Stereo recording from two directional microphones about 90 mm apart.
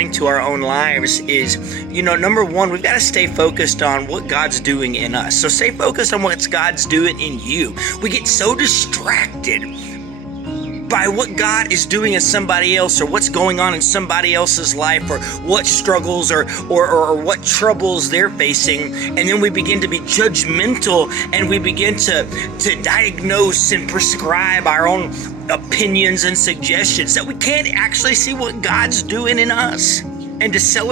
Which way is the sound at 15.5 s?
45° left (ahead or behind).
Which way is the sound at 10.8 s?
40° left (ahead or behind).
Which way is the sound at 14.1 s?
40° left (ahead or behind).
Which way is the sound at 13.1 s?
30° left (ahead or behind).